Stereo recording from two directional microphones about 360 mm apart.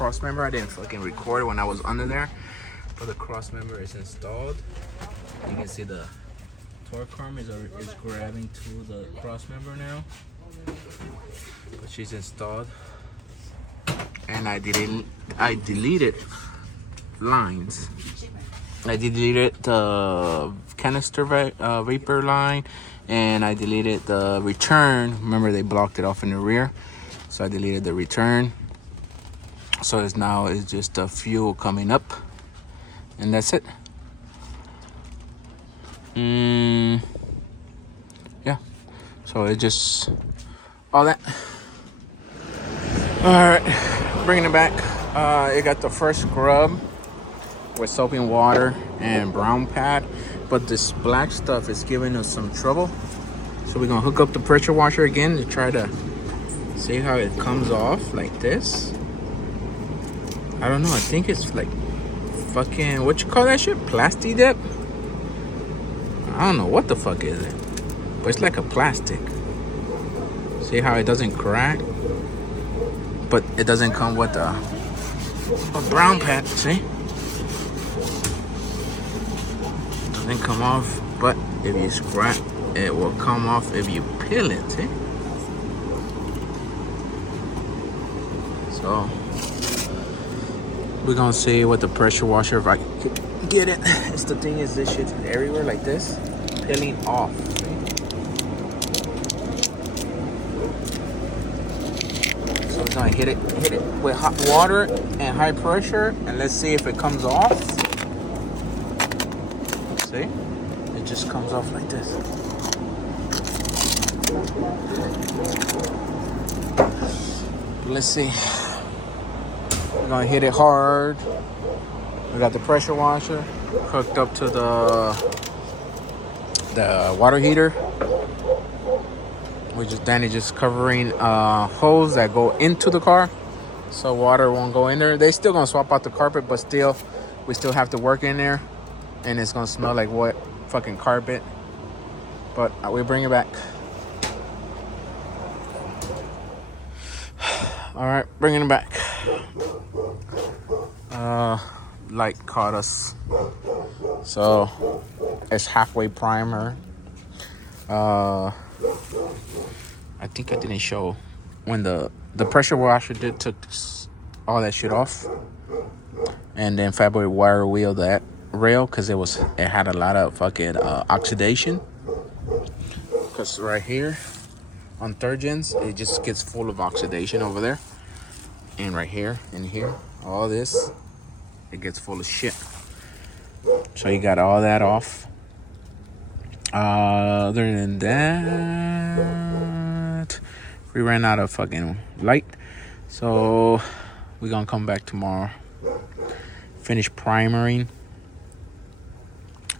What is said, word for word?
cross member. I didn't fucking record when I was under there, but the cross member is installed. You can see the torque arm is, is grabbing to the cross member now, but she's installed. And I didn't. I deleted lines. I deleted the canister va uh, vapor line, and I deleted the return. Remember, they blocked it off in the rear, so I deleted the return. So it's now it's just a fuel coming up, and that's it. Mm, yeah. So it's just all that. All right, bringing it back. Uh, it got the first scrub with soap and water and brown pad, but this black stuff is giving us some trouble. So we're gonna hook up the pressure washer again to try to see how it comes off like this. I don't know. I think it's like fucking, what you call that shit? Plasti dip? I don't know what the fuck is it, but it's like a plastic. See how it doesn't crack? But it doesn't come with a, a brown pad, see? Doesn't come off, but if you scratch, it will come off if you peel it, see? So, we're gonna see what the pressure washer, if I can get it. It's the thing is, this shit's everywhere like this, peeling off. Gonna hit it hit it with hot water and high pressure, and let's see if it comes off. See, it just comes off like this. Let's see, we're gonna hit it hard. We got the pressure washer hooked up to the the water heater, which is then it's just covering uh, holes that go into the car, so water won't go in there. They still gonna swap out the carpet, but still, we still have to work in there, and it's gonna smell like what fucking carpet. But uh, we bring it back. All right, bringing it back. Uh, light caught us, so it's halfway primer. Uh. I think I didn't show when the the pressure washer did took all that shit off, and then February wire wheel that rail because it was it had a lot of fucking uh, oxidation. Because right here on third gens, it just gets full of oxidation over there, and right here and here, all this, it gets full of shit. So you got all that off. Uh, other than that, we ran out of fucking light, so we're gonna come back tomorrow, finish primering,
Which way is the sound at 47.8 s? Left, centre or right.
Centre.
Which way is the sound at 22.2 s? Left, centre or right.
Centre.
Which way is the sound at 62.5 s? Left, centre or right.
Centre.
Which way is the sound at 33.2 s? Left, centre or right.
Centre.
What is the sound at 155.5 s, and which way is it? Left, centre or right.
Speech, centre.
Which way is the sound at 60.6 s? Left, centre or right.
Centre.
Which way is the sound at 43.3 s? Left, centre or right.
Centre.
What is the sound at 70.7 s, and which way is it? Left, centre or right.
Speech, centre.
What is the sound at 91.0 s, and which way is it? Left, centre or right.
Speech, centre.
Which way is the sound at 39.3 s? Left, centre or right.
Centre.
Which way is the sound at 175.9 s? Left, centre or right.
Centre.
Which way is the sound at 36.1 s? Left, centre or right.
Left.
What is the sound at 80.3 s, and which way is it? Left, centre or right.
Speech, centre.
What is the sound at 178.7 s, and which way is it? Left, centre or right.
Speech, centre.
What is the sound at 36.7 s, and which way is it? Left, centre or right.
Speech, centre.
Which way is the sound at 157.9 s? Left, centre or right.
Centre.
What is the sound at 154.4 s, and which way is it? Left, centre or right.
Speech, centre.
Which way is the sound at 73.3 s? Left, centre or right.
Centre.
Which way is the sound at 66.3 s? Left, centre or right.
Centre.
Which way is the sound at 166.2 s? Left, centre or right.
Centre.